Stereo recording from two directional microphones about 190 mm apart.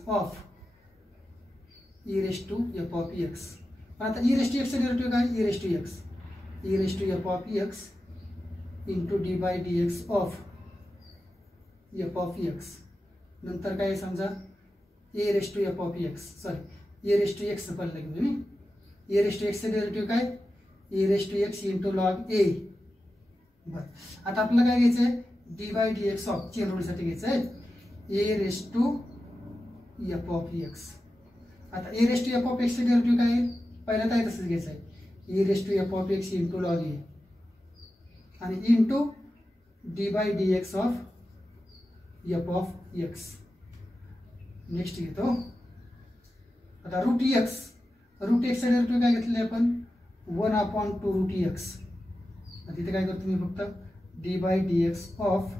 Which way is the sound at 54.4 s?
Centre (ahead or behind).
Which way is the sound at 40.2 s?
Centre (ahead or behind).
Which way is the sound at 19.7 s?
Centre (ahead or behind).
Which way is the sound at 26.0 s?
Centre (ahead or behind).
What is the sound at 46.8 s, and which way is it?
A man's voice, centre (ahead or behind).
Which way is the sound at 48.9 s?
Centre (ahead or behind).